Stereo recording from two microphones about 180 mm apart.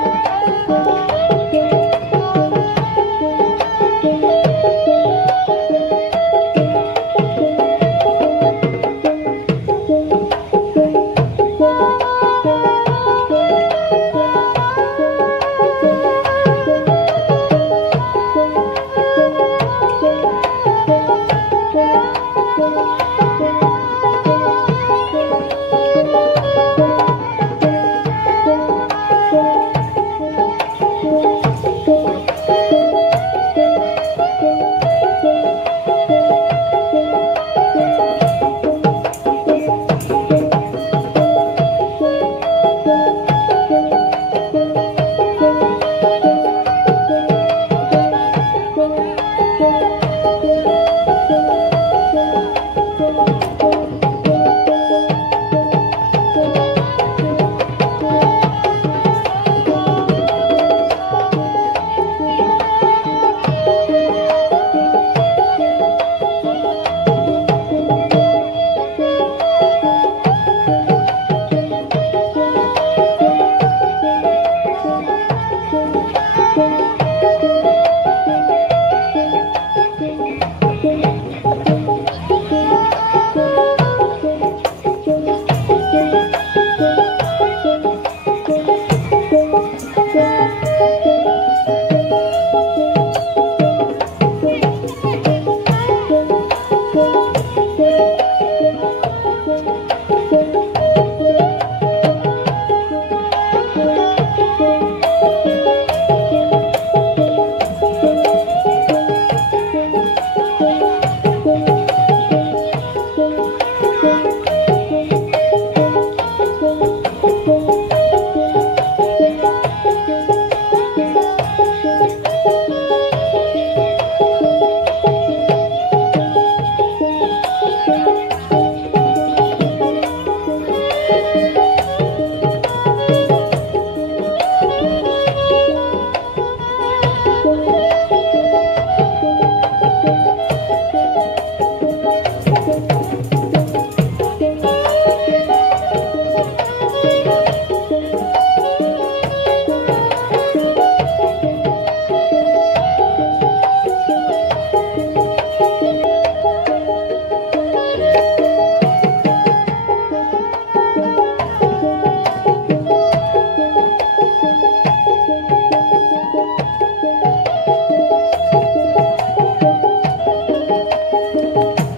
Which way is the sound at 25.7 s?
30° left (ahead or behind).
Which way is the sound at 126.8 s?
35° left (ahead or behind).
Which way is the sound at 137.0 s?
45° left (ahead or behind).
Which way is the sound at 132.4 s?
35° left (ahead or behind).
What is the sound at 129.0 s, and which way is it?
Music, 40° left (ahead or behind).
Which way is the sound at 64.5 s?
35° left (ahead or behind).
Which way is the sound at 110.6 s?
35° left (ahead or behind).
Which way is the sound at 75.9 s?
30° left (ahead or behind).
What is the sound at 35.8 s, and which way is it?
Music, 30° left (ahead or behind).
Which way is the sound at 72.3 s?
35° left (ahead or behind).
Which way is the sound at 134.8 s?
40° left (ahead or behind).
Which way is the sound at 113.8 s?
35° left (ahead or behind).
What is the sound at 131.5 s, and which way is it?
Tabla, 45° left (ahead or behind).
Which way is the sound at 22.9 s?
40° left (ahead or behind).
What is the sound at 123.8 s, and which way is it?
Music, 40° left (ahead or behind).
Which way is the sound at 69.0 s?
30° left (ahead or behind).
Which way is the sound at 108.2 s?
35° left (ahead or behind).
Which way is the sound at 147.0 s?
40° left (ahead or behind).